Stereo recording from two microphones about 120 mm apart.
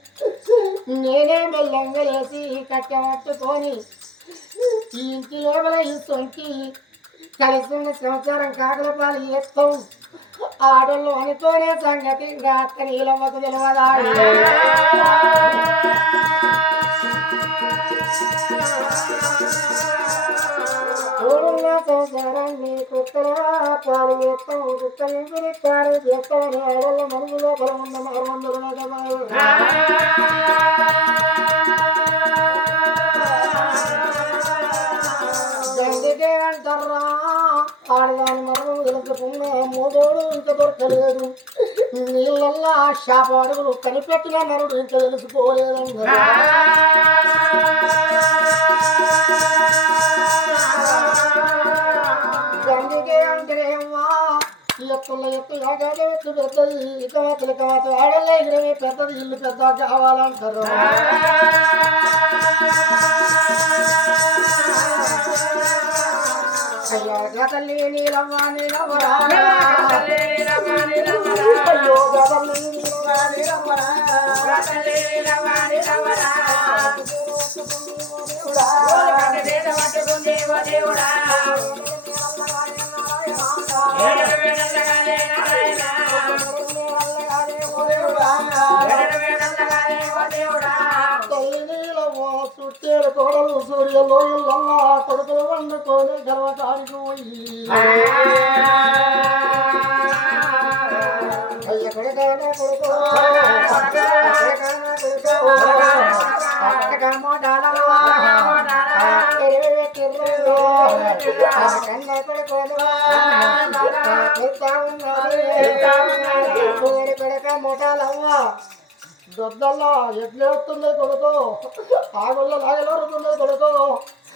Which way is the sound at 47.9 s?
Centre (ahead or behind).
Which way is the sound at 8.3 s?
35° left (ahead or behind).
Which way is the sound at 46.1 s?
5° right (ahead or behind).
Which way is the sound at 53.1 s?
25° left (ahead or behind).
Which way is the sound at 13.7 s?
50° right (ahead or behind).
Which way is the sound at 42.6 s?
40° left (ahead or behind).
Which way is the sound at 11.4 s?
40° left (ahead or behind).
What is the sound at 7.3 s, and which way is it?
Dishes, 35° left (ahead or behind).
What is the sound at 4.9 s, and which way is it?
Female singing, 35° left (ahead or behind).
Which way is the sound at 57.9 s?
30° left (ahead or behind).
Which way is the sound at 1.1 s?
35° left (ahead or behind).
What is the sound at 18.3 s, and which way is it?
Music, centre (ahead or behind).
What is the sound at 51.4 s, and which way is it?
Music, 15° left (ahead or behind).